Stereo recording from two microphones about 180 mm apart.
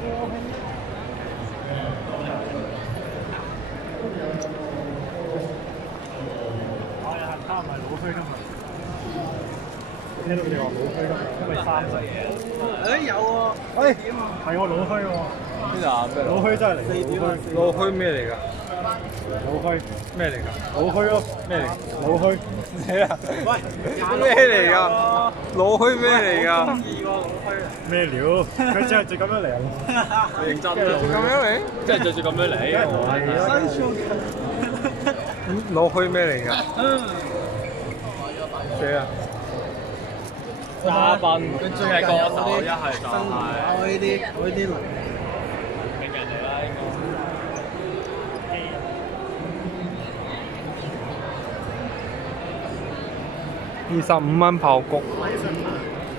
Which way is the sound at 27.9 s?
50° right (ahead or behind).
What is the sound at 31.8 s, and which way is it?
A man's voice, 30° right (ahead or behind).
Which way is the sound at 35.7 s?
15° left (ahead or behind).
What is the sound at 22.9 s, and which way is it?
Speech, centre (ahead or behind).